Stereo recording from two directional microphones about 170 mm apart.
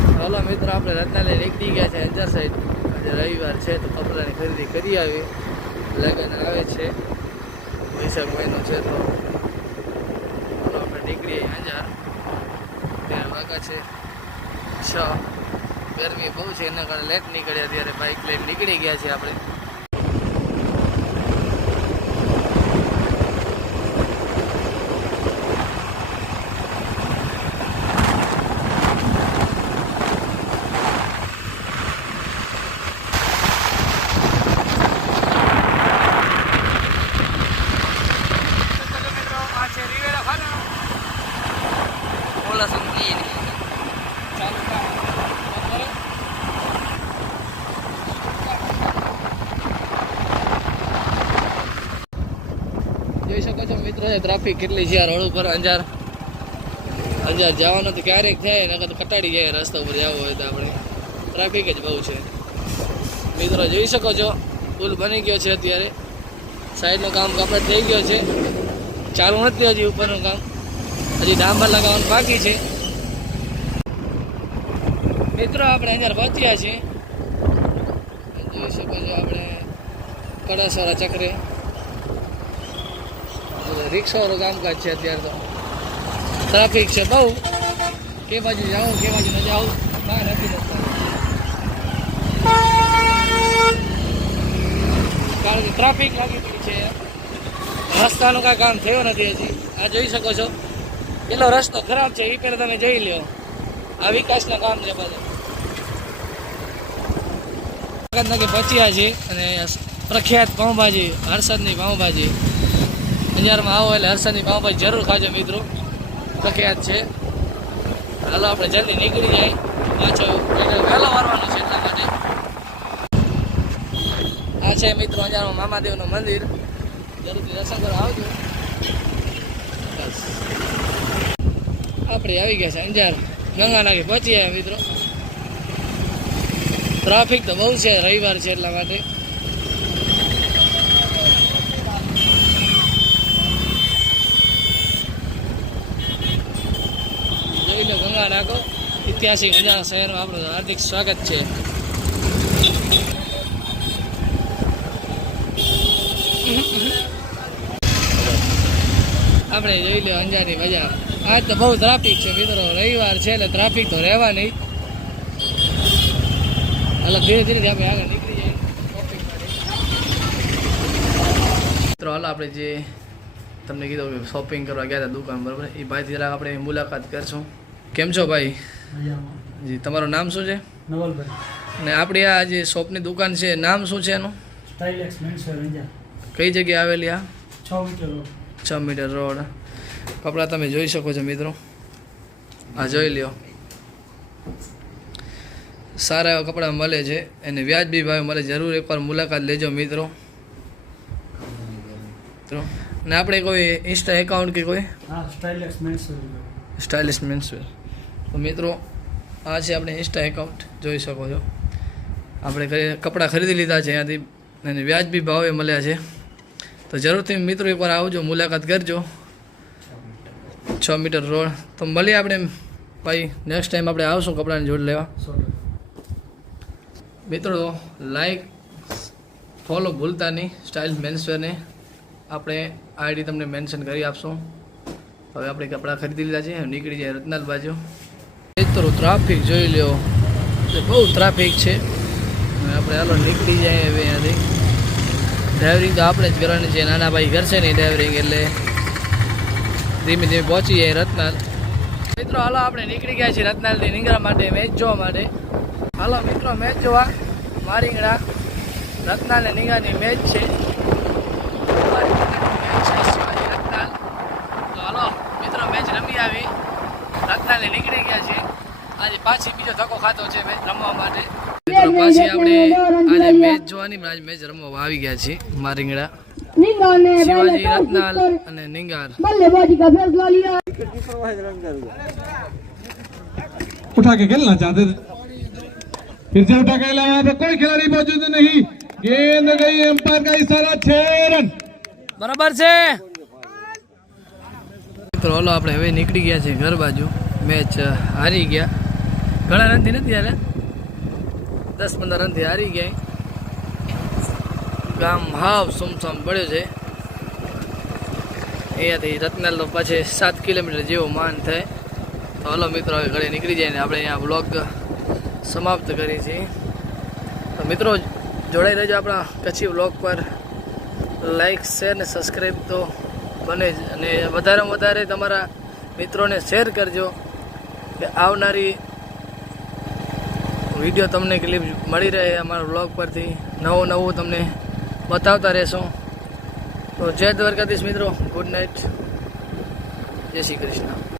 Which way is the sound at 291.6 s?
70° right (ahead or behind).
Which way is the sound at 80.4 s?
55° right (ahead or behind).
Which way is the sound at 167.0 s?
60° right (ahead or behind).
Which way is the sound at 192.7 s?
5° right (ahead or behind).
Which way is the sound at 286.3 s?
45° right (ahead or behind).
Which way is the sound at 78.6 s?
55° right (ahead or behind).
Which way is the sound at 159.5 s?
40° right (ahead or behind).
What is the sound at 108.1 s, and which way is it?
Speech, 40° right (ahead or behind).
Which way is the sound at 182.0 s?
10° right (ahead or behind).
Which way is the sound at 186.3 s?
5° right (ahead or behind).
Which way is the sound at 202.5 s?
5° right (ahead or behind).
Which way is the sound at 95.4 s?
45° right (ahead or behind).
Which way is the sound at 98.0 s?
45° right (ahead or behind).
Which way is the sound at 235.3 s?
5° right (ahead or behind).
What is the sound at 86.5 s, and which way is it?
Speech, 60° right (ahead or behind).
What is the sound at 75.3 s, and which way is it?
Speech, 65° right (ahead or behind).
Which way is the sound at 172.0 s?
5° right (ahead or behind).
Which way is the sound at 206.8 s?
20° right (ahead or behind).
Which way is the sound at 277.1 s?
10° right (ahead or behind).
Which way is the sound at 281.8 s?
65° right (ahead or behind).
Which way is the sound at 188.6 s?
5° right (ahead or behind).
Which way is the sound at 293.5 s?
70° right (ahead or behind).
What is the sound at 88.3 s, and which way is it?
Speech, 60° right (ahead or behind).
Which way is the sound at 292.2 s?
Centre (ahead or behind).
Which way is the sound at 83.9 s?
70° right (ahead or behind).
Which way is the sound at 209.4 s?
Centre (ahead or behind).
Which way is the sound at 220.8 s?
5° right (ahead or behind).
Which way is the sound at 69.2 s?
40° right (ahead or behind).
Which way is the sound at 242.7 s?
10° right (ahead or behind).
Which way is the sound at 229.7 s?
5° right (ahead or behind).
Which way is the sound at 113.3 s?
35° right (ahead or behind).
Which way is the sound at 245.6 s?
5° right (ahead or behind).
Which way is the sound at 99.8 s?
40° right (ahead or behind).